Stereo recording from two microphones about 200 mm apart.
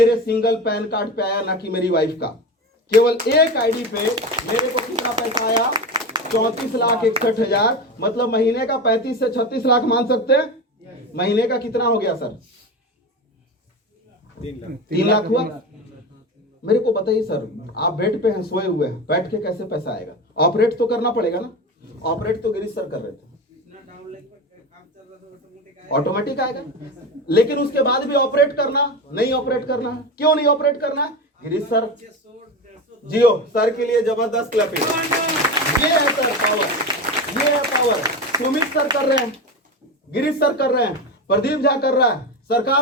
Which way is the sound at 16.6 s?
55° left (ahead or behind).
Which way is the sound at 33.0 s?
50° left (ahead or behind).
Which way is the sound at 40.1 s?
50° left (ahead or behind).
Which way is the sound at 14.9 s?
50° left (ahead or behind).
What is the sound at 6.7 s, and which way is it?
Speech, 55° left (ahead or behind).